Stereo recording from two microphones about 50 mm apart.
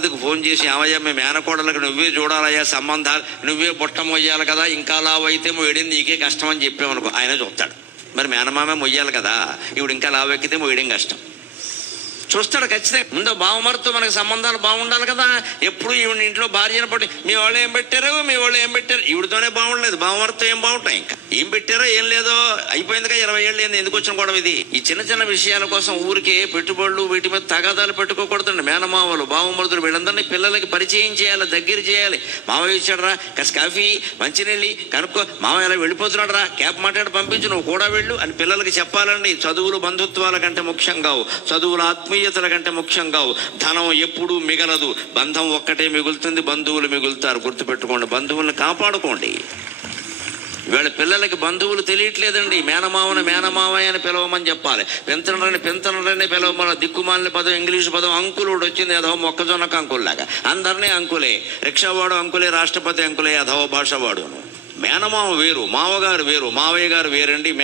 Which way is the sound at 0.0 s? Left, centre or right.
Right.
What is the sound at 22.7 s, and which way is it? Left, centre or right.
A man's voice, right.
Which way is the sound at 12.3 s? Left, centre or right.
Right.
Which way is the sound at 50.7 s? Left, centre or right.
Right.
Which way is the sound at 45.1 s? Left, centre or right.
Right.